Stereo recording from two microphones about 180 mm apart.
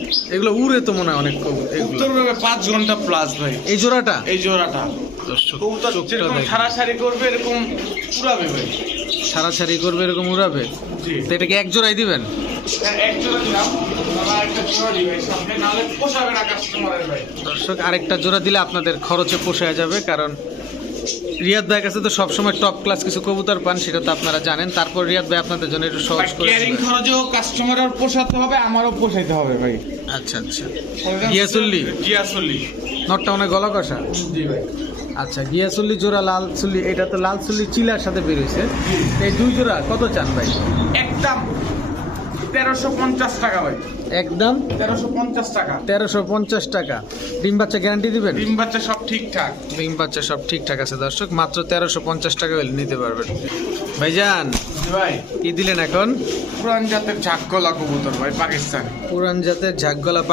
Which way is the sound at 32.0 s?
35° right (ahead or behind).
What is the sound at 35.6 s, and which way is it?
A man's voice, 30° left (ahead or behind).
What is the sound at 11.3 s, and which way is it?
Speech, 5° left (ahead or behind).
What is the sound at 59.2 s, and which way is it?
A man's voice, 30° left (ahead or behind).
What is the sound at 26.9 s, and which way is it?
Speech, 50° right (ahead or behind).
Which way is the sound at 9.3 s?
15° left (ahead or behind).